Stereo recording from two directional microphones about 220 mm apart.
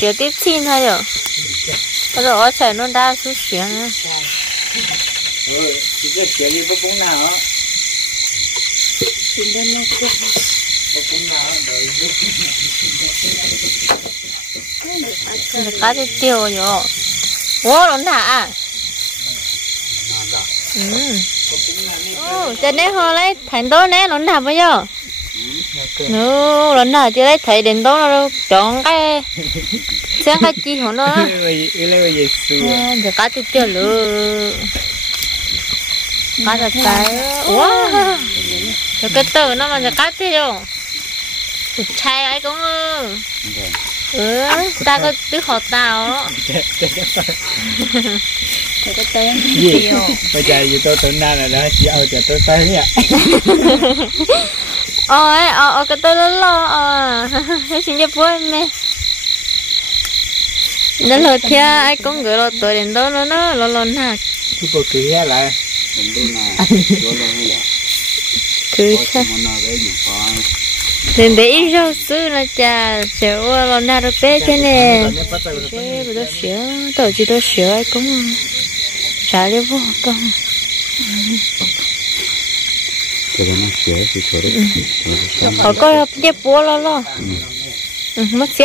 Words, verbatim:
Tiểu tiếp xin thôi rồi. Bây giờ ở chạy nó đa xuống xuyên nữa. Ừ, thì cái xuyên đi có cũng nào á. Xin đơn nó cũng có cũng nào đợi nữa. Cá thì tiêu rồi. Ủa, nó thả. Ừ. Ồ, cho nên họ lấy thành tốt nè, nó thả bây giờ. Nó lần nào chưa lấy thấy đến đó nó chọn cái sáng cái chi của nó giờ cá tiếp theo nữa cá thật cái wow giờ cái tờ nó mà giờ cá theo tụt chai ấy cũng ừ ta có biết họ tàu đó cái tên gì bây giờ gì tôi tưởng na là đó chỉ ở chờ tôi tới ạ ôi ờ cái tôi lớn lo ờ xin cho bố em nè nó lột thia ai cũng gửi lột tôi đến đó nó nó lột lột hạt cứ bố cứ hết lại cứ chắc nên để ít rau sư là chả xéo lột hạt được bé thế nè bé bữa đó xéo tao chỉ đó xéo ai cũng trả cho bố con họ có cái búa lo lo mất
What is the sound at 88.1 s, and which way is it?
Speech, 10° left (ahead or behind).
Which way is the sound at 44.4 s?
5° left (ahead or behind).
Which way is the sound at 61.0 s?
5° left (ahead or behind).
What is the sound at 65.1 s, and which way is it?
Speech, 25° right (ahead or behind).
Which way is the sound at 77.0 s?
10° left (ahead or behind).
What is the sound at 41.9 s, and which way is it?
Speech, 5° left (ahead or behind).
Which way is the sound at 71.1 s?
5° left (ahead or behind).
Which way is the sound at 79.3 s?
5° left (ahead or behind).